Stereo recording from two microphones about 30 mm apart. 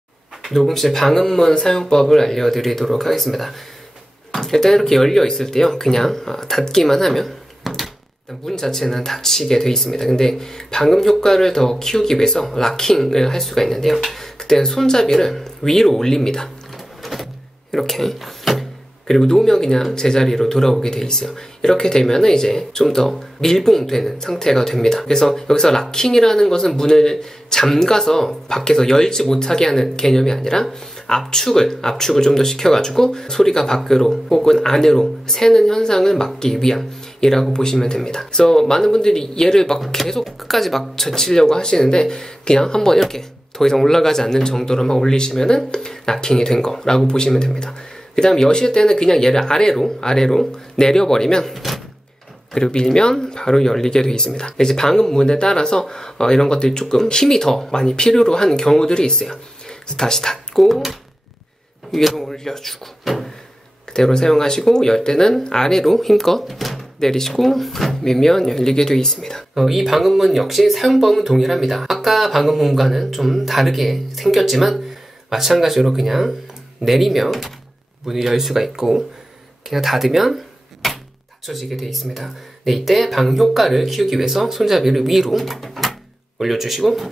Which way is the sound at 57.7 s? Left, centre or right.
Left.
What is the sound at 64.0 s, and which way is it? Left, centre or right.
Speech, centre.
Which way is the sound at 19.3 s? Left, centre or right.
Centre.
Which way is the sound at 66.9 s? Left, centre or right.
Centre.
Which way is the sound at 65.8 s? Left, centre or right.
Centre.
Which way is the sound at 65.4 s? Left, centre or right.
Centre.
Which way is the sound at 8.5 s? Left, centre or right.
Centre.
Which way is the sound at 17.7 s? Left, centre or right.
Centre.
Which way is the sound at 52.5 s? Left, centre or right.
Left.